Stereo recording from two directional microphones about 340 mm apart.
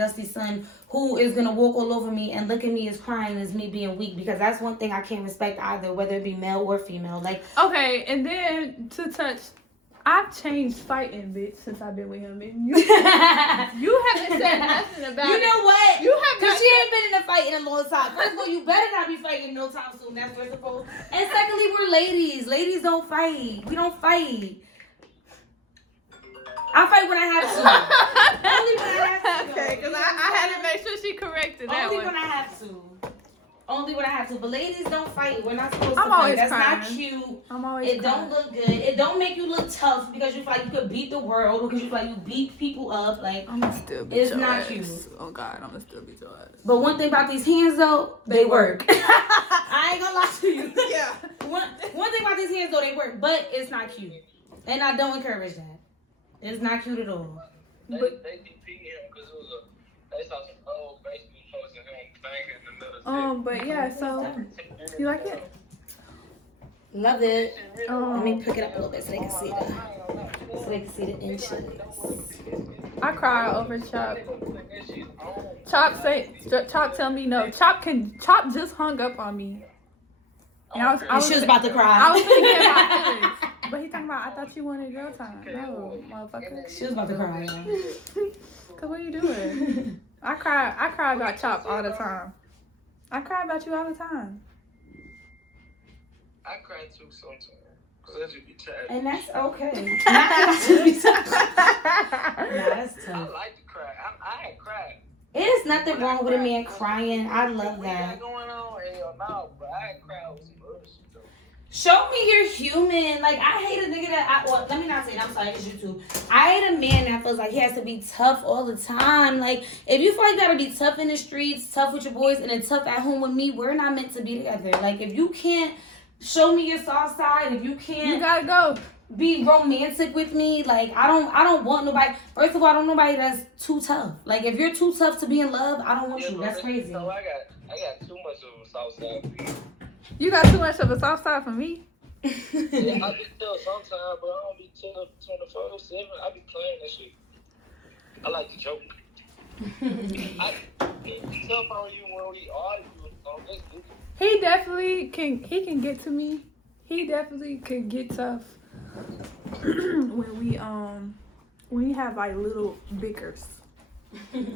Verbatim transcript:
dusty son who is going to walk all over me and look at me as crying as me being weak, because that's one thing I can't respect either, whether it be male or female. Like, okay, and then to touch, I've changed fighting, bitch, since I've been with him. And you, you haven't said nothing about it. You know what? You have Because she ain't been in a fight in a long time. First of all, you better not be fighting no time soon. That's first of all. And secondly, we're ladies. Ladies don't fight. We don't fight. I fight when I have to. Only when I have to. Okay, because I, I had to make sure she corrected that Only one. when I have to. Only when I have to. But ladies don't fight. We're not supposed I'm to fight. That's crying. not cute. I'm always It crying. don't look good. It don't make you look tough because you feel like you could beat the world, or because you feel like you beat people up. Like, I'm gonna still beat It's your not ass. cute. Oh, God. I'm going to still beat your ass. But one thing about these hands, though, they, they work. work. I ain't gonna lie to you. Yeah. One, one thing about these hands, though, they work. But it's not cute. And I don't encourage that. It's not cute at all. They, but, they D P'd him because it was a, they saw some old Facebook posts of him banging in the middle. Um, but yeah, so, you like it? Love it. Um, Let me pick it up a little bit so they can see the, so they can see the inches. I cry over Chop. Chop say, Chop tell me no. Chop can, Chop just hung up on me. And I was, I was, she was about to cry. I was thinking about feelings. But he talking about, I thought you wanted your time. No, motherfucker. She was about to cry. Cause what are you doing? I cry. I cry about Chop all the time. I cry about you all the time. I cry too sometimes. Cause I just be tired. And that's okay. Nah, that's tough. I like to cry. I, I ain't cried. There's nothing when wrong with a man crying. I love that. Going on in your mouth, but I ain't cried with some other shit. Show me you're human. Like, I hate a nigga that, I, well, let me not say it. I'm sorry, it's you too. I hate a man that feels like he has to be tough all the time. Like, if you feel like you gotta be tough in the streets, tough with your boys, and then tough at home with me, we're not meant to be together. Like, if you can't show me your soft side, if you can't, you gotta go. Be romantic with me. Like, I don't I don't want nobody. First of all, I don't want nobody that's too tough. Like, if you're too tough to be in love, I don't want yeah, you. That's crazy. No, I got I got too much of a soft side for you. You got too much of a soft side for me? Yeah, I be tough sometimes, but I don't be tough twenty-four seven. I be playing that shit. I like to joke. I be tough on you when we argue. So let's do it. He definitely can he can get to me. He definitely can get tough. when we um when we have like little bickers.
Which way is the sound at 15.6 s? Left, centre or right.
Centre.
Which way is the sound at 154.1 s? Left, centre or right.
Centre.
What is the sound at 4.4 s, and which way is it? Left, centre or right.
A woman's voice, centre.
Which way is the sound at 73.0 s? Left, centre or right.
Centre.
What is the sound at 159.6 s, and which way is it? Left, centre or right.
A woman's voice, centre.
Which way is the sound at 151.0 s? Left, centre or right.
Centre.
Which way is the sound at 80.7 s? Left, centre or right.
Centre.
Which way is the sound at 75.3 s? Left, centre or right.
Centre.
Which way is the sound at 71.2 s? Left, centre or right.
Left.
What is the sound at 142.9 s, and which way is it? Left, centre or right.
Speech, centre.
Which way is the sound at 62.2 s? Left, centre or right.
Centre.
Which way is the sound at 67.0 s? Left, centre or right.
Left.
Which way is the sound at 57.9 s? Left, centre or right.
Centre.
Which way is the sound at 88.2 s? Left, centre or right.
Centre.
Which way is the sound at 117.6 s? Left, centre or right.
Centre.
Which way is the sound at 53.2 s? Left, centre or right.
Centre.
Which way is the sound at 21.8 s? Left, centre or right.
Centre.